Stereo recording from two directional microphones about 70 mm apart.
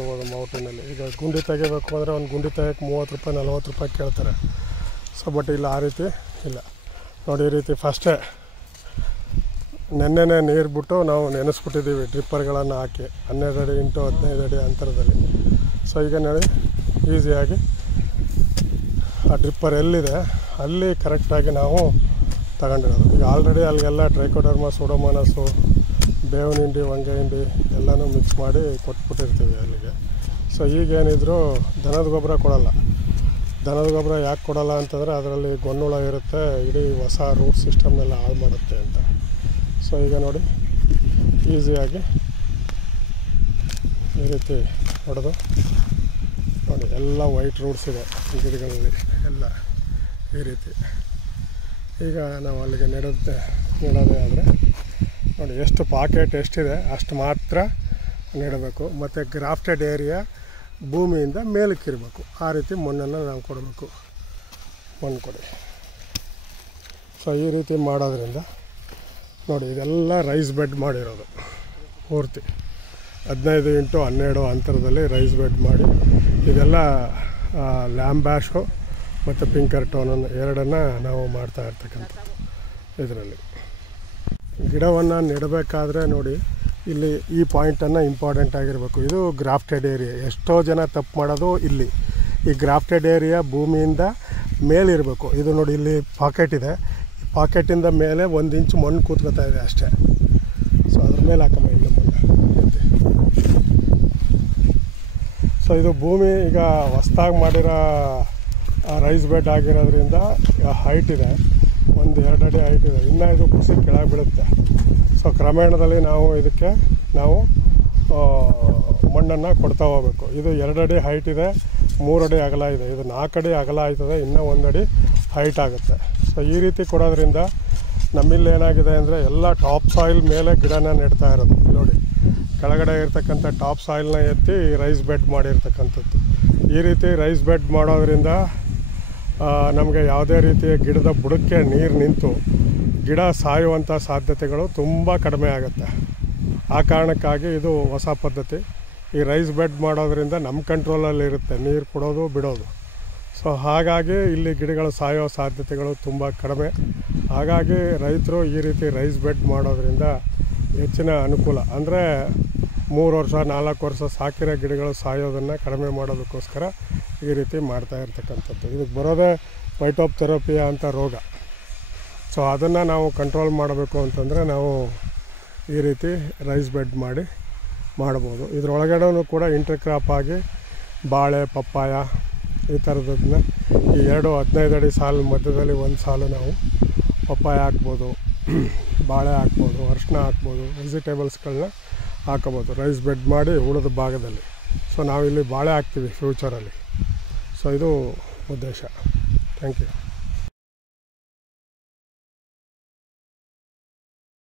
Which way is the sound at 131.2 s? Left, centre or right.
Right.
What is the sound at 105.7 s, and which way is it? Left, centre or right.
Speech, right.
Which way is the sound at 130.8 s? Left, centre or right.
Right.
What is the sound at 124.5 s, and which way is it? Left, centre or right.
Speech, right.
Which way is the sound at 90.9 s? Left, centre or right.
Right.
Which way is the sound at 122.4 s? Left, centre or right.
Right.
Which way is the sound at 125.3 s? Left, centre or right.
Right.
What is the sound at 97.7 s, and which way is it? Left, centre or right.
Speech, right.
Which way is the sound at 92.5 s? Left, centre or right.
Right.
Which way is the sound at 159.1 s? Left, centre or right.
Right.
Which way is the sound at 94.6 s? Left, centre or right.
Right.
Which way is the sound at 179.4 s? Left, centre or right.
Right.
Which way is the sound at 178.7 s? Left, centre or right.
Right.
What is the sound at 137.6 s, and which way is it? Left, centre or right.
A man's voice, right.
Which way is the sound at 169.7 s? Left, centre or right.
Right.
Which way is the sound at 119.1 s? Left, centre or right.
Right.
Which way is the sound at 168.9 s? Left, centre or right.
Right.